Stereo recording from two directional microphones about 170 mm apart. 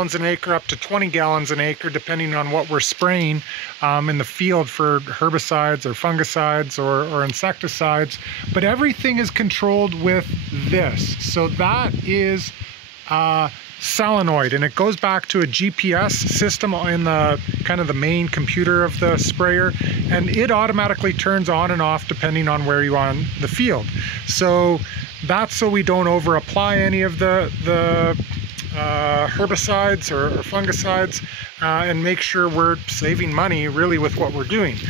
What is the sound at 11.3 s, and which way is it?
Speech, 50° right (ahead or behind).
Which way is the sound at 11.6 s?
35° right (ahead or behind).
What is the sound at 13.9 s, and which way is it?
Speech, 20° right (ahead or behind).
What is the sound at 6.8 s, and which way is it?
Speech, 25° right (ahead or behind).